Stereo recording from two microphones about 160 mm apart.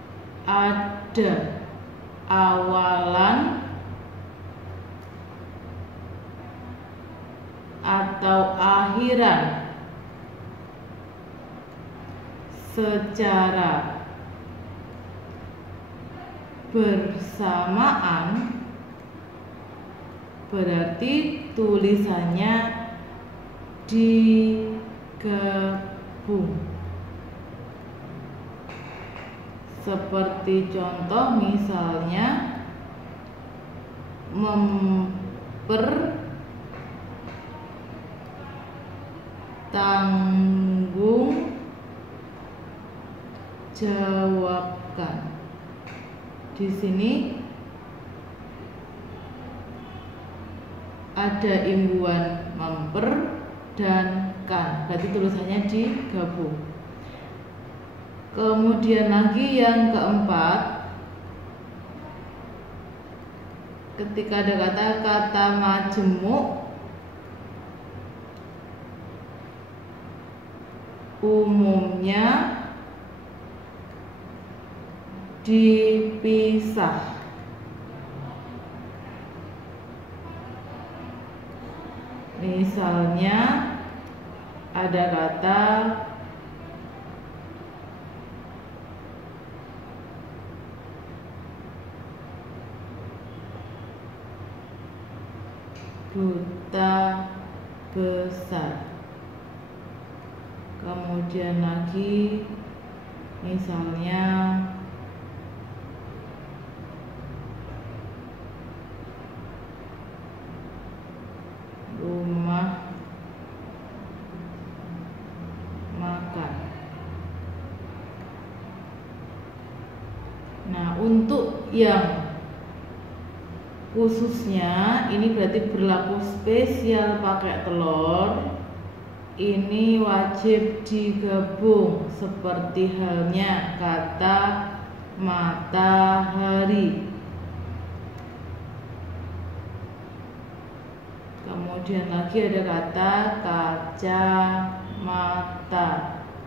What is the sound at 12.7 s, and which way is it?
Speech, 40° right (ahead or behind).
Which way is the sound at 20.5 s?
40° right (ahead or behind).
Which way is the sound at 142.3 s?
45° right (ahead or behind).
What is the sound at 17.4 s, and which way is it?
Speech, 45° right (ahead or behind).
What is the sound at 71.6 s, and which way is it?
A woman's voice, 40° right (ahead or behind).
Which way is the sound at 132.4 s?
40° right (ahead or behind).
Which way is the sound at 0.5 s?
45° right (ahead or behind).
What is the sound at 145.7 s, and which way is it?
A woman's voice, 45° right (ahead or behind).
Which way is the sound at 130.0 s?
45° right (ahead or behind).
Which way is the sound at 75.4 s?
40° right (ahead or behind).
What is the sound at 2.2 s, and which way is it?
Speech, 45° right (ahead or behind).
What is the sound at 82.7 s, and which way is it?
A woman's voice, 40° right (ahead or behind).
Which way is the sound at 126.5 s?
40° right (ahead or behind).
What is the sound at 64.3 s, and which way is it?
A woman's voice, 40° right (ahead or behind).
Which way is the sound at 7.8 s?
45° right (ahead or behind).